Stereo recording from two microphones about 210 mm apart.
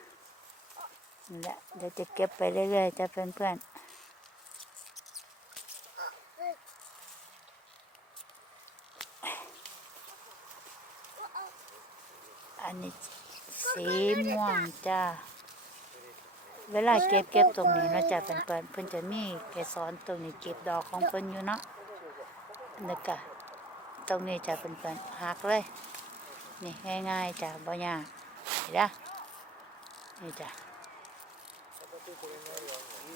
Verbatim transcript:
นี่แหละเดี๋ยวจะเก็บไปเรื่อยๆจ้ะเพื่อนๆอันนี้สีม่วงจ้าเวลาเก็บเก็บตรงนี้นะจ้ะเพื่อนๆเพิ่นจะมีเกสรตรงนี้เก็บดอกของเพิ่นอยู่เนาะนี่กะตรงนี้จ้ะเพื่อนๆหักเลยนี่ง่ายๆจ้ะบ่ยากเห็นป่ะนี่จ้ะ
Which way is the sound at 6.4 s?
45° right (ahead or behind).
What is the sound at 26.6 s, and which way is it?
Speech, 5° left (ahead or behind).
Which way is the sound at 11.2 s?
40° right (ahead or behind).